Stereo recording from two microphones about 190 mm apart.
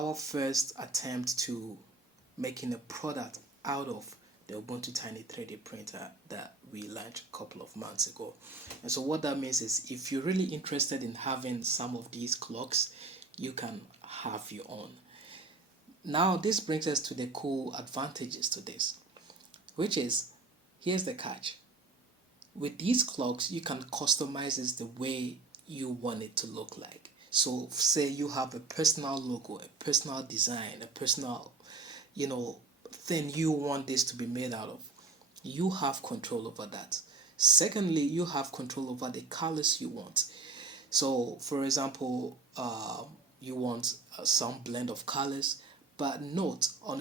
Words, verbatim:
our first attempt to making a product out of the Ubuntu Tiny three D printer that we launched a couple of months ago. And so what that means is, if you're really interested in having some of these clocks, you can have your own. Now this brings us to the cool advantages to this, which is, here's the catch. With these clocks, you can customize it the way you want it to look like. So say you have a personal logo, a personal design, a personal, you know, thing you want this to be made out of. You have control over that. Secondly, you have control over the colors you want. So for example, uh, you want uh, some blend of colors, but note on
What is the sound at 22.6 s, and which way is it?
Speech, 30° right (ahead or behind).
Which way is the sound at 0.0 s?
15° right (ahead or behind).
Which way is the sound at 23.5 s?
25° right (ahead or behind).